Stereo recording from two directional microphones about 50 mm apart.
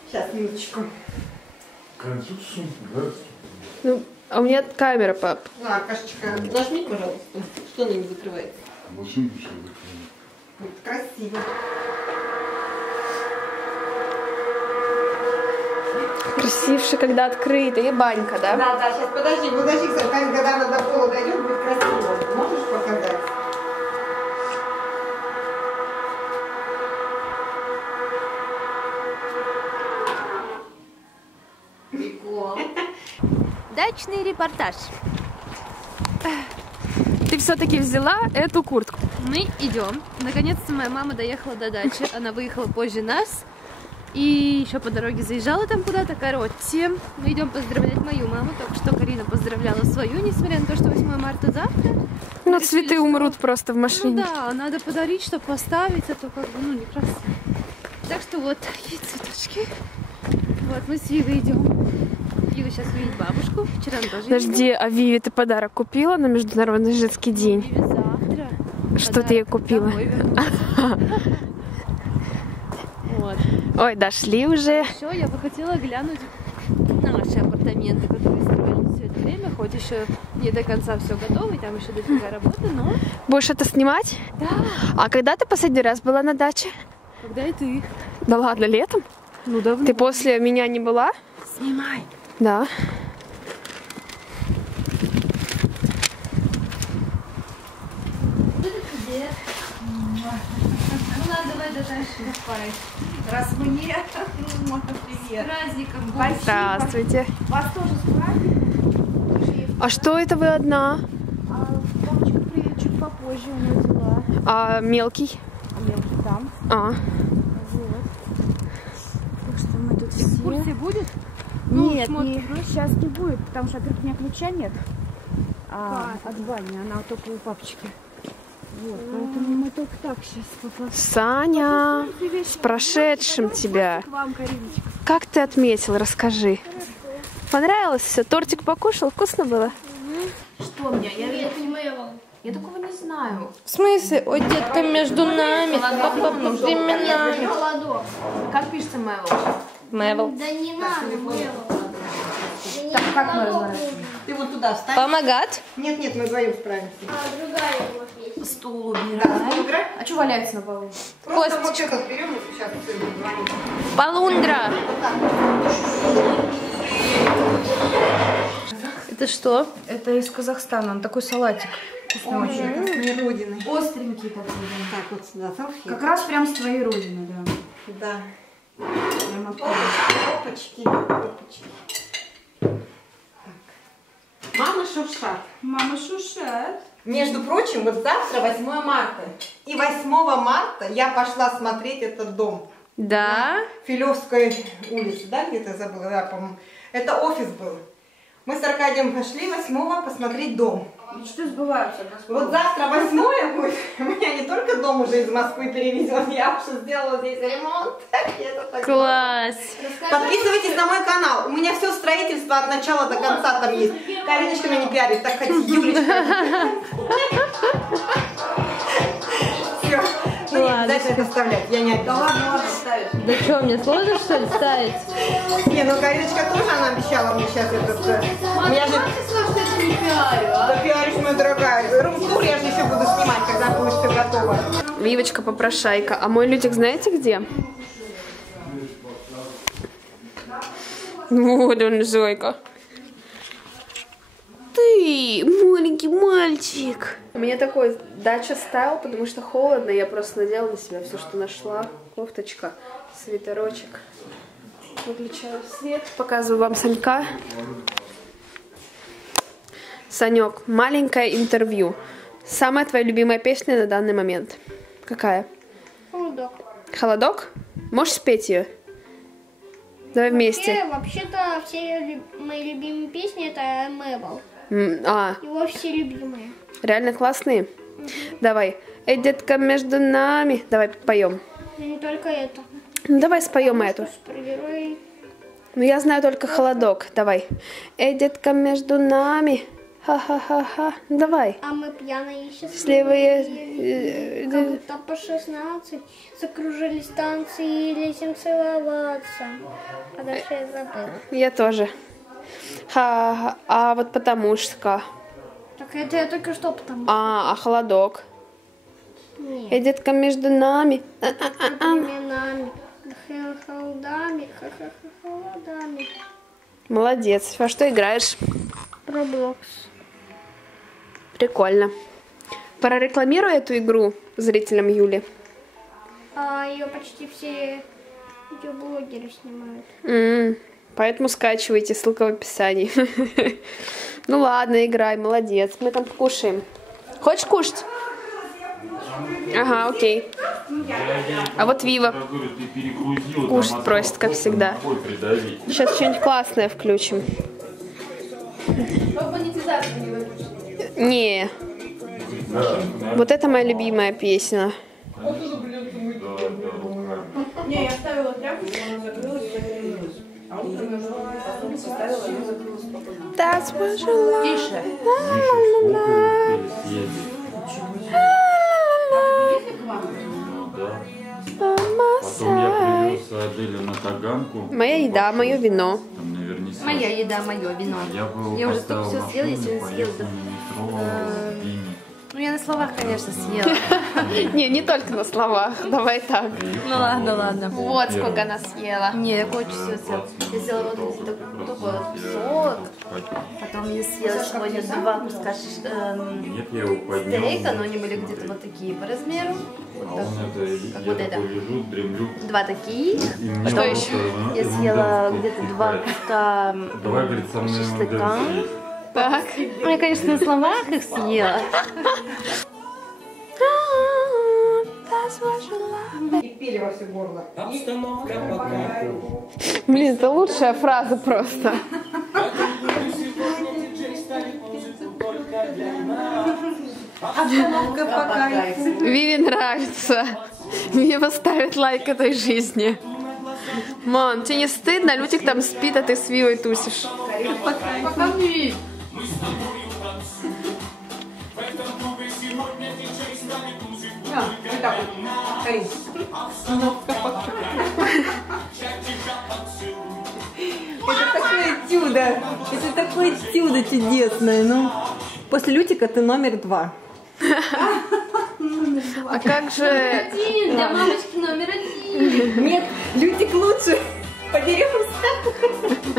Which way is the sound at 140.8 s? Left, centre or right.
Centre.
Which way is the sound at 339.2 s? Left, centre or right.
Left.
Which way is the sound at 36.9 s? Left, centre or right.
Left.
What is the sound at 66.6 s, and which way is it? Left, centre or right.
Speech, centre.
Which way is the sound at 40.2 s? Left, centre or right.
Centre.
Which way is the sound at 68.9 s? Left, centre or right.
Left.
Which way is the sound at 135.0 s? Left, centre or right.
Centre.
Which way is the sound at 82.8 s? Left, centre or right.
Left.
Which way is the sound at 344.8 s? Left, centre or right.
Right.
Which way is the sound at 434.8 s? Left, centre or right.
Centre.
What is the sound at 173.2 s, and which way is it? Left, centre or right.
Dishes, centre.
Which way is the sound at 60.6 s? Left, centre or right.
Centre.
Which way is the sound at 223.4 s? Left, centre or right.
Left.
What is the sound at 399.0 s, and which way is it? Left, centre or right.
Speech, centre.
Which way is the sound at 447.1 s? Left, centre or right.
Centre.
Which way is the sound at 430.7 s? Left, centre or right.
Left.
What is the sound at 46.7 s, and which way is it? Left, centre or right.
Speech, centre.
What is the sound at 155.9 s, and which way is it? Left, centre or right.
A woman's voice, centre.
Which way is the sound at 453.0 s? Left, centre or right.
Left.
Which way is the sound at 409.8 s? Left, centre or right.
Centre.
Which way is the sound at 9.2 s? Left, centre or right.
Right.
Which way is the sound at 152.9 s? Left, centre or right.
Left.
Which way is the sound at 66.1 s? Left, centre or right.
Left.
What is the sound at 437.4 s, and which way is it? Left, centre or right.
A woman's voice, centre.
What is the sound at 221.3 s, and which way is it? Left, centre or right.
A woman's voice, centre.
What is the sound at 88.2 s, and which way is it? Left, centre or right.
Speech, left.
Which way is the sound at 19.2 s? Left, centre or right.
Centre.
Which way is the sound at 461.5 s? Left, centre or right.
Left.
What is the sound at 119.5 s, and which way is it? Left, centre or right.
Speech, left.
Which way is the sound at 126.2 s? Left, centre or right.
Left.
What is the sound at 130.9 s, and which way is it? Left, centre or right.
Speech, left.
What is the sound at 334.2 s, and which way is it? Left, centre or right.
Speech, centre.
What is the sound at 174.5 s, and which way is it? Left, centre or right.
Speech, centre.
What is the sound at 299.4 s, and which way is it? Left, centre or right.
Speech, right.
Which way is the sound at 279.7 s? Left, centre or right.
Centre.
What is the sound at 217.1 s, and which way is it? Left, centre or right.
Speech, centre.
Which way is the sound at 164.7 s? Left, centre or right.
Centre.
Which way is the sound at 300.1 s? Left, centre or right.
Centre.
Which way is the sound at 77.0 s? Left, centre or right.
Centre.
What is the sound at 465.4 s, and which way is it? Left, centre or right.
A woman's voice, centre.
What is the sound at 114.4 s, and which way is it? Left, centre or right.
Speech, left.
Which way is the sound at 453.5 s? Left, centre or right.
Left.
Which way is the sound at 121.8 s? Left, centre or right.
Left.